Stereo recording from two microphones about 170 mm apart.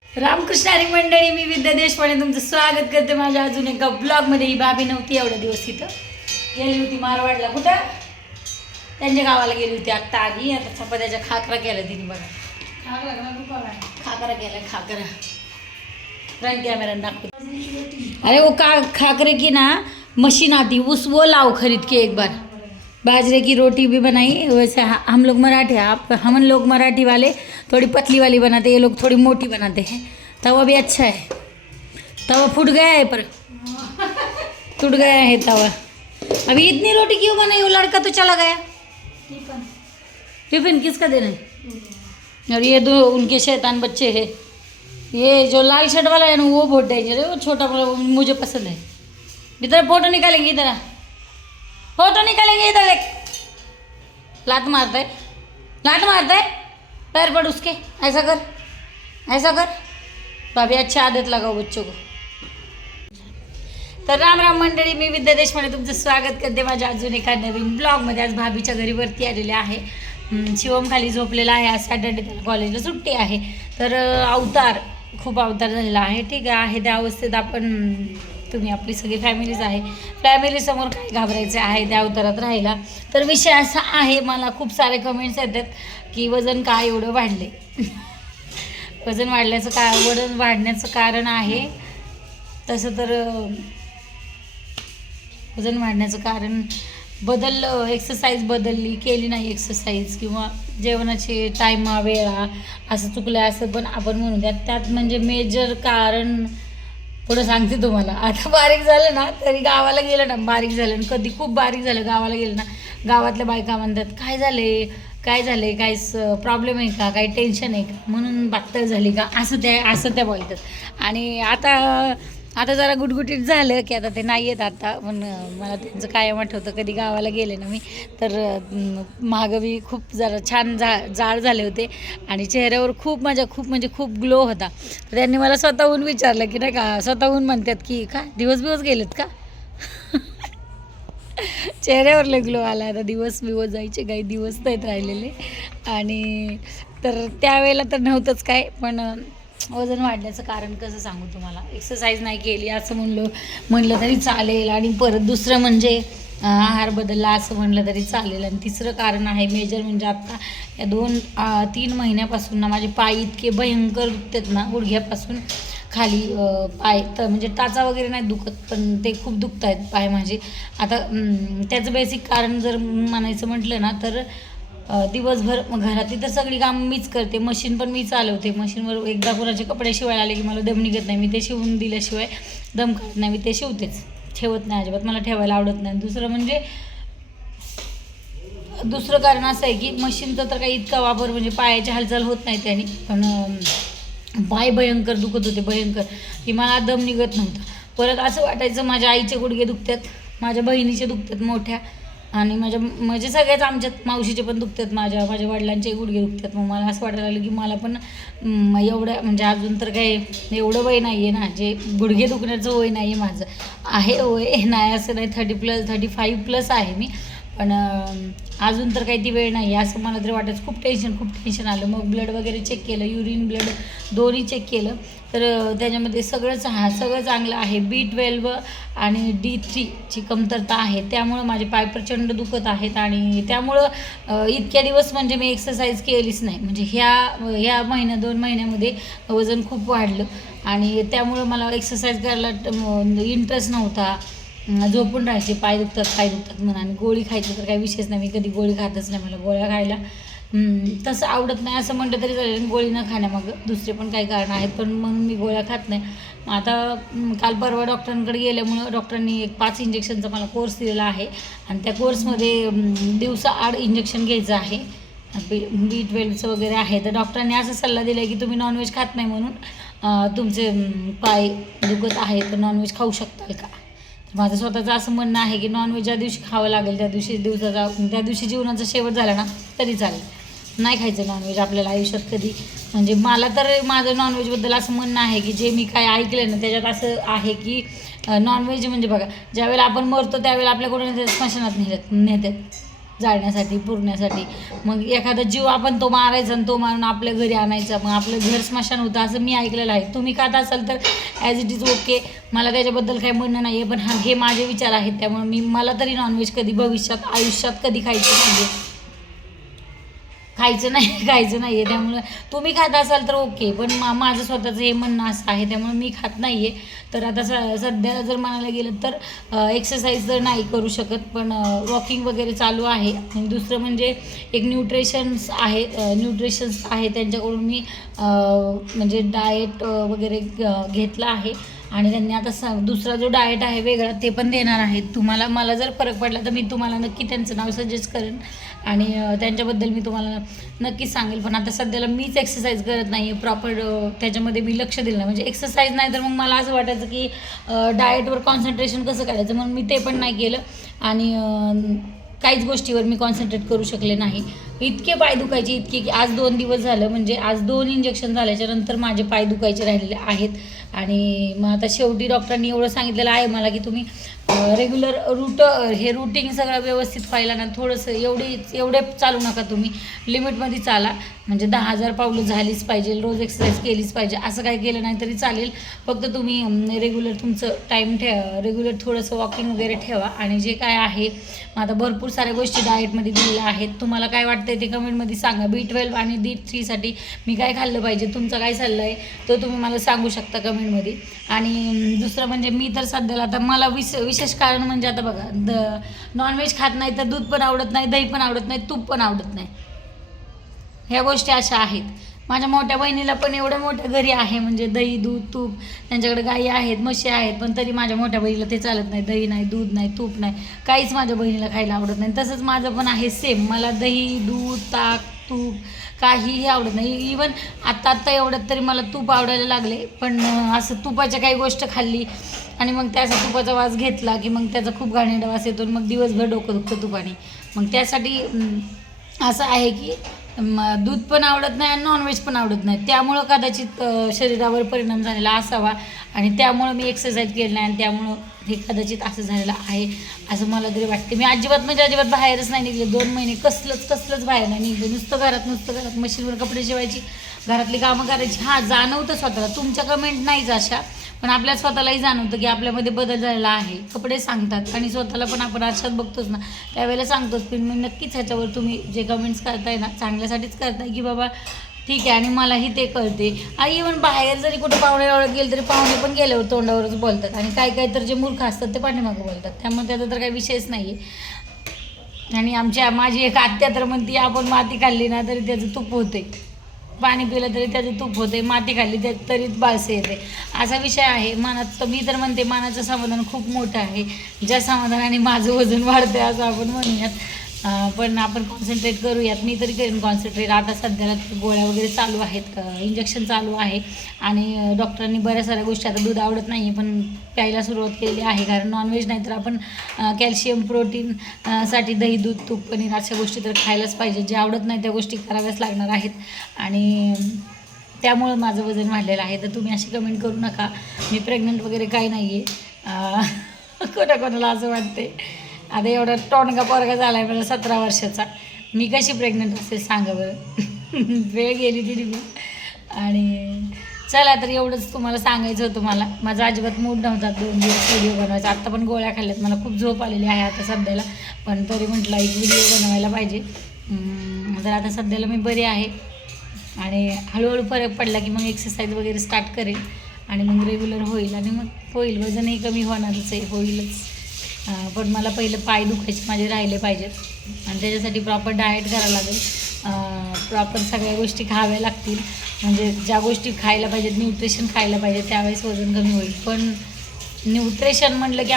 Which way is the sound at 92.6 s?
10° left (ahead or behind).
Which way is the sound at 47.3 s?
35° left (ahead or behind).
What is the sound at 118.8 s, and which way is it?
A woman's voice, 15° left (ahead or behind).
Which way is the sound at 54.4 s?
15° left (ahead or behind).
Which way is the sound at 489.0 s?
Centre (ahead or behind).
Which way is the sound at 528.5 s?
5° left (ahead or behind).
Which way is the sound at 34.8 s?
65° left (ahead or behind).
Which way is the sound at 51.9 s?
10° left (ahead or behind).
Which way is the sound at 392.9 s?
Centre (ahead or behind).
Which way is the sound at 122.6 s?
Centre (ahead or behind).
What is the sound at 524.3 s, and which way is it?
A woman's voice, centre (ahead or behind).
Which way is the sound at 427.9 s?
Centre (ahead or behind).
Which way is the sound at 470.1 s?
Centre (ahead or behind).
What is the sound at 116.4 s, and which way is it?
A woman's voice, 5° left (ahead or behind).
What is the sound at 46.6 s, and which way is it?
A woman's voice, 20° left (ahead or behind).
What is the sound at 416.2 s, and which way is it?
A woman's voice, 5° right (ahead or behind).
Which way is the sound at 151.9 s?
5° left (ahead or behind).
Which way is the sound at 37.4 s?
30° left (ahead or behind).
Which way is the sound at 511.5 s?
Centre (ahead or behind).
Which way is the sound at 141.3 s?
5° right (ahead or behind).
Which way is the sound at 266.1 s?
Centre (ahead or behind).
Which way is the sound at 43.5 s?
5° left (ahead or behind).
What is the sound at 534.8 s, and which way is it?
A woman's voice, centre (ahead or behind).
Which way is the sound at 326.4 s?
5° left (ahead or behind).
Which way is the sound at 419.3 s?
5° right (ahead or behind).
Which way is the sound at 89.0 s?
10° left (ahead or behind).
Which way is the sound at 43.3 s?
20° left (ahead or behind).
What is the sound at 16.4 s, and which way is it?
A woman's voice, 5° left (ahead or behind).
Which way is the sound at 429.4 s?
Centre (ahead or behind).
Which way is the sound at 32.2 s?
75° left (ahead or behind).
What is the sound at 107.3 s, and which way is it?
Speech, centre (ahead or behind).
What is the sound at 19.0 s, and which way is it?
A woman's voice, 40° left (ahead or behind).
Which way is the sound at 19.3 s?
20° left (ahead or behind).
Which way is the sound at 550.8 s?
Centre (ahead or behind).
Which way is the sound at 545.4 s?
5° left (ahead or behind).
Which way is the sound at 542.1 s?
5° left (ahead or behind).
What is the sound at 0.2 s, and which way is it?
A woman's voice, centre (ahead or behind).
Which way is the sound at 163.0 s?
Centre (ahead or behind).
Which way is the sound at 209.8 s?
Centre (ahead or behind).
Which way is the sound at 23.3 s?
55° left (ahead or behind).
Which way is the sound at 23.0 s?
60° left (ahead or behind).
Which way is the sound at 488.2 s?
Centre (ahead or behind).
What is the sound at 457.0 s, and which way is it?
A woman's voice, centre (ahead or behind).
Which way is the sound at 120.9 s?
Centre (ahead or behind).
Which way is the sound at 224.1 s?
5° left (ahead or behind).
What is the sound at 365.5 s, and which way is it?
A woman's voice, centre (ahead or behind).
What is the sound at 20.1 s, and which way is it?
A woman's voice, 40° left (ahead or behind).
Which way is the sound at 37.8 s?
15° left (ahead or behind).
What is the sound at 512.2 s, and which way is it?
A woman's voice, centre (ahead or behind).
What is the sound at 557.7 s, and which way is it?
A woman's voice, 5° left (ahead or behind).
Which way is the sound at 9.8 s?
Centre (ahead or behind).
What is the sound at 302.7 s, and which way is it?
Speech, centre (ahead or behind).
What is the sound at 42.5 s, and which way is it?
A woman's voice, 15° left (ahead or behind).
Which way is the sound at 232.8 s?
5° left (ahead or behind).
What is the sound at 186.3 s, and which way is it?
A woman's voice, centre (ahead or behind).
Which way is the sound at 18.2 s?
60° left (ahead or behind).